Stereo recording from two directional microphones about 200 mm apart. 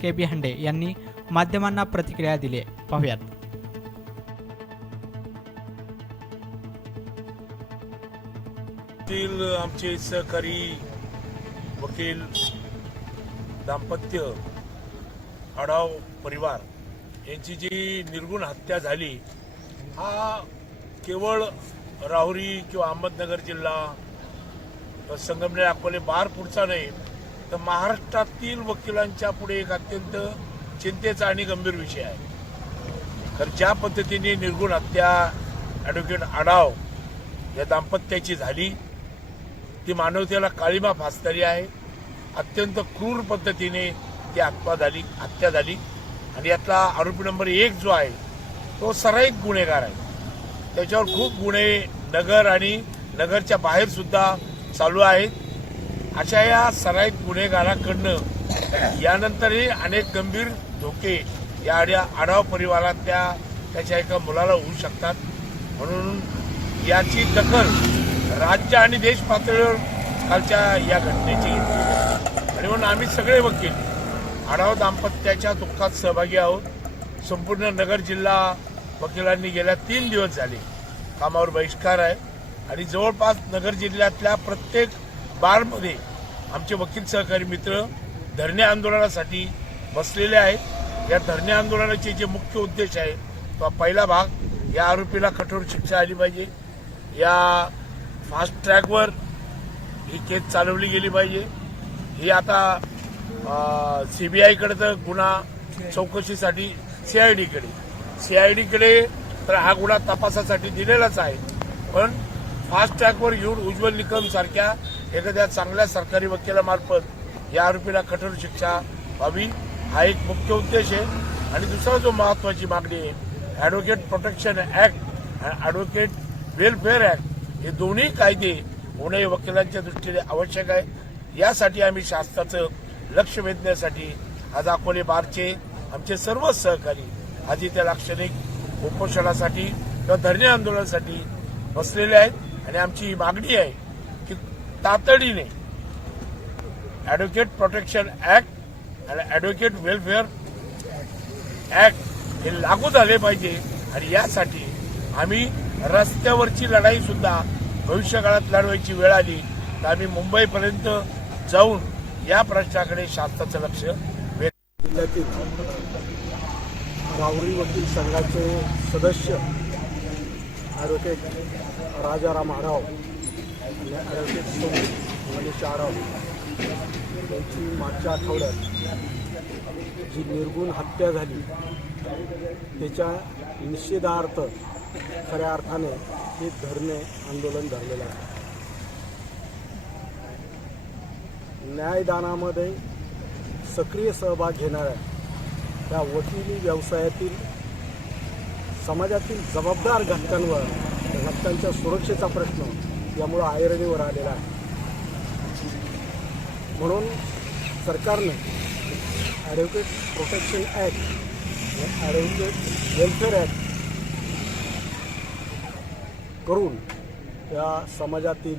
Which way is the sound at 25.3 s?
Centre (ahead or behind).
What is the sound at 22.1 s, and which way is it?
Speech, centre (ahead or behind).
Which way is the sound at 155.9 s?
10° right (ahead or behind).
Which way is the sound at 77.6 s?
5° right (ahead or behind).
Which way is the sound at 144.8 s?
5° right (ahead or behind).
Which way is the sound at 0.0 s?
Centre (ahead or behind).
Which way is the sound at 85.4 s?
Centre (ahead or behind).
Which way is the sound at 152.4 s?
10° right (ahead or behind).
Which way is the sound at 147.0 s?
10° right (ahead or behind).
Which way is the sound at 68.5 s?
Centre (ahead or behind).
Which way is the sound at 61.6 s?
Centre (ahead or behind).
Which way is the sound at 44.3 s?
Centre (ahead or behind).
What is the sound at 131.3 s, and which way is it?
Speech, 5° right (ahead or behind).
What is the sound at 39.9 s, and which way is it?
Speech, centre (ahead or behind).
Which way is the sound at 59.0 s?
5° right (ahead or behind).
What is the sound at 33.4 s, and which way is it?
Speech, centre (ahead or behind).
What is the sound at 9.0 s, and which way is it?
Speech, centre (ahead or behind).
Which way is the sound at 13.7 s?
5° right (ahead or behind).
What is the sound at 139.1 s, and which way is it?
Speech, 10° right (ahead or behind).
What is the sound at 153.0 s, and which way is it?
Speech, 10° right (ahead or behind).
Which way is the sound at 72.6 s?
Centre (ahead or behind).